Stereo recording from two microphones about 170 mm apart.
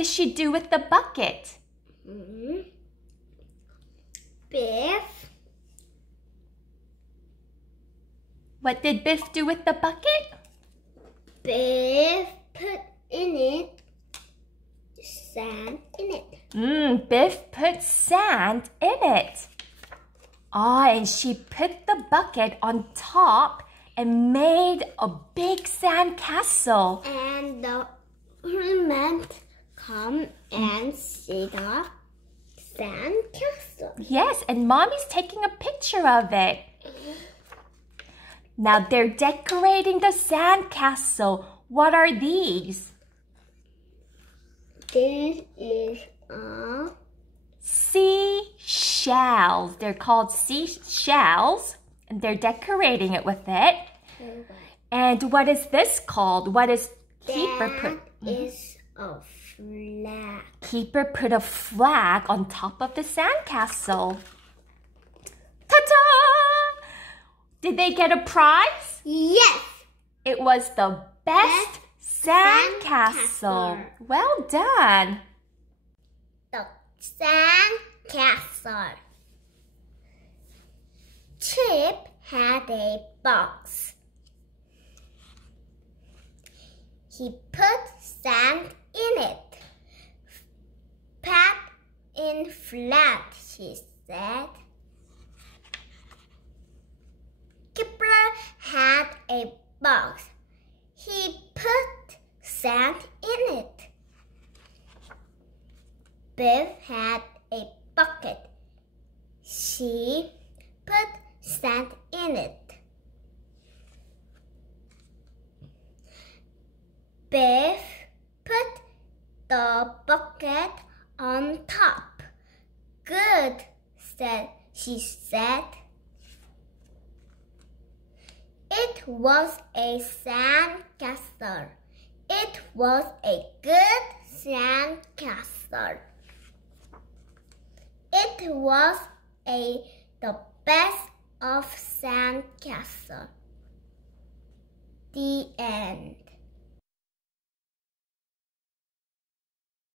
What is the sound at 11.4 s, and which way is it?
A child's voice, 50° left (ahead or behind).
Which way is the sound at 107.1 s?
65° right (ahead or behind).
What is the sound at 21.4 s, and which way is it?
A woman's voice, 15° right (ahead or behind).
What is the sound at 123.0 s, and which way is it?
A child's voice, 65° right (ahead or behind).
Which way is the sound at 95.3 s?
5° left (ahead or behind).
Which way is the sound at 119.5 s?
65° right (ahead or behind).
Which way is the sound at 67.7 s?
5° right (ahead or behind).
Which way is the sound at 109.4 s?
65° right (ahead or behind).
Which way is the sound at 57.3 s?
5° right (ahead or behind).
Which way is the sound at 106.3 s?
60° right (ahead or behind).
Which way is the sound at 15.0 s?
35° left (ahead or behind).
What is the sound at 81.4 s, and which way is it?
A child's voice, 60° right (ahead or behind).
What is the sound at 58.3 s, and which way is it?
Speech, 50° left (ahead or behind).